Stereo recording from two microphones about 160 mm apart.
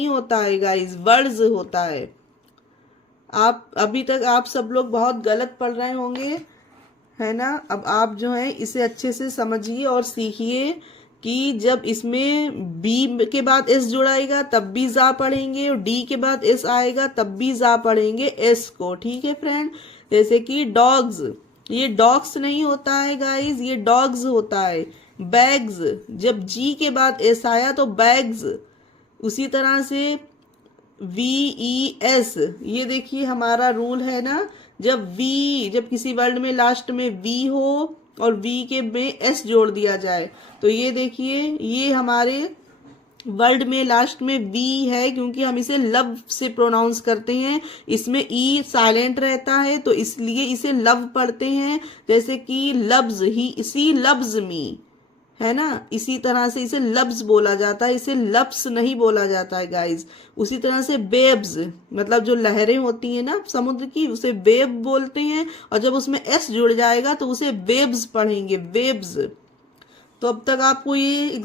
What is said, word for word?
होता है guys, words होता है। आप अभी तक आप सब लोग बहुत गलत पढ़ रहे होंगे, है ना। अब आप जो है इसे अच्छे से समझिए और सीखिए कि जब इसमें बी के बाद एस जुड़ाएगा तब भी जा पढ़ेंगे, और डी के बाद एस आएगा तब भी जा पढ़ेंगे एस को, ठीक है फ्रेंड। जैसे कि डॉग्स, ये डॉग्स नहीं होता है गाइस, ये डॉग्स होता है। बैग्स, जब जी के बाद एस आया तो बैग्स। उसी तरह से वी ई एस, ये देखिए हमारा रूल है ना, जब वी, जब किसी वर्ड में लास्ट में वी हो और वी के में एस जोड़ दिया जाए, तो ये देखिए ये हमारे वर्ड में लास्ट में वी है, क्योंकि हम इसे लव से प्रोनाउंस करते हैं। इसमें ई साइलेंट रहता है तो इसलिए इसे लव पढ़ते हैं। जैसे कि लव्स, ही इसी लव्स मी, है ना। इसी तरह से इसे लव्स बोला जाता है, इसे लव्स नहीं बोला जाता है गाइज। उसी तरह से वेव्स, मतलब जो लहरें होती हैं ना समुद्र की, उसे वेव बोलते हैं, और जब उसमें एस जुड़ जाएगा तो उसे वेव्स पढ़ेंगे, वेव्स। तो अब तक आपको ये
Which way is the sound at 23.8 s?
35° left (ahead or behind).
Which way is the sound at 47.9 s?
35° left (ahead or behind).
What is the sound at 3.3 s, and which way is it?
Speech, 40° left (ahead or behind).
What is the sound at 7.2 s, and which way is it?
A woman's voice, 20° left (ahead or behind).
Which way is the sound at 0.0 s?
40° left (ahead or behind).